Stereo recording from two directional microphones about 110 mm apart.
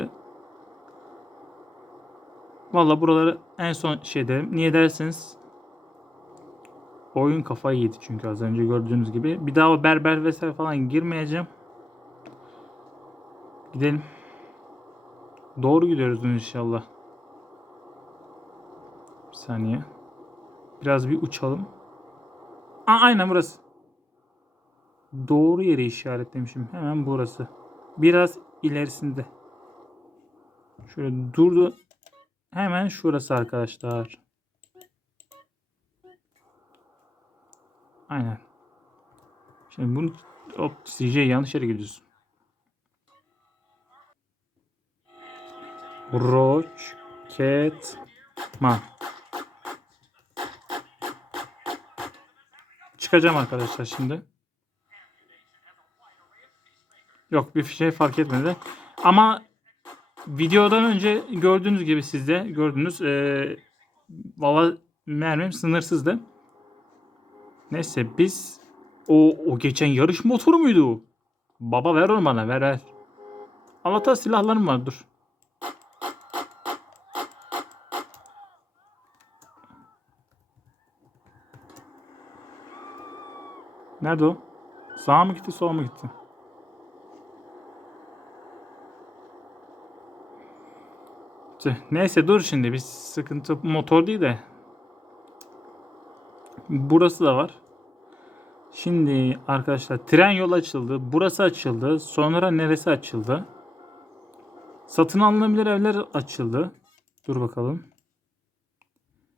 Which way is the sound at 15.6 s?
10° right (ahead or behind).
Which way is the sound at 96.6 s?
20° right (ahead or behind).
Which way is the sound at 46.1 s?
20° right (ahead or behind).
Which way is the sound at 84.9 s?
15° right (ahead or behind).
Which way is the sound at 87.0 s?
10° right (ahead or behind).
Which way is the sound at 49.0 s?
45° right (ahead or behind).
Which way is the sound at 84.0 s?
20° right (ahead or behind).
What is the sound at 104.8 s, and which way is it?
Speech, 15° right (ahead or behind).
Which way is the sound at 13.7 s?
15° right (ahead or behind).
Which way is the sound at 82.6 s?
35° left (ahead or behind).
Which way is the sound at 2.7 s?
5° right (ahead or behind).